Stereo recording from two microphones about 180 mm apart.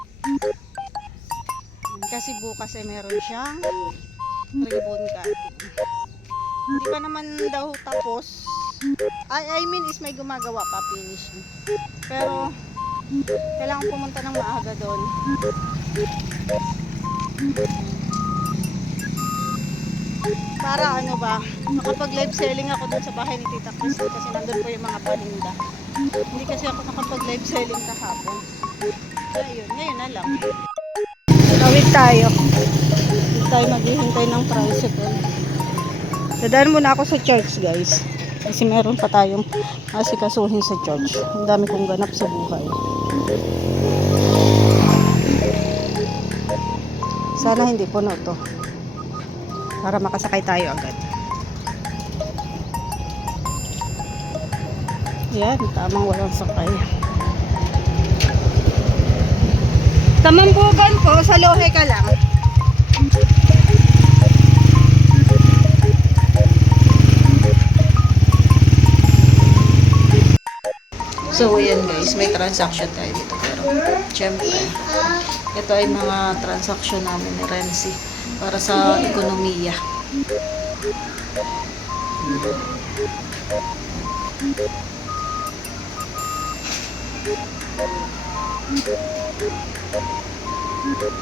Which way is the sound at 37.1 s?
35° right (ahead or behind).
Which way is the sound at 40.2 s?
15° right (ahead or behind).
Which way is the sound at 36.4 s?
5° right (ahead or behind).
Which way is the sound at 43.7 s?
10° right (ahead or behind).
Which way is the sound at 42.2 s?
20° right (ahead or behind).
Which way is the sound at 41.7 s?
Centre (ahead or behind).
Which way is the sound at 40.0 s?
Centre (ahead or behind).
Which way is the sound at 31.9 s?
10° right (ahead or behind).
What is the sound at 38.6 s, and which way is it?
A woman's voice, 25° left (ahead or behind).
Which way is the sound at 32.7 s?
30° right (ahead or behind).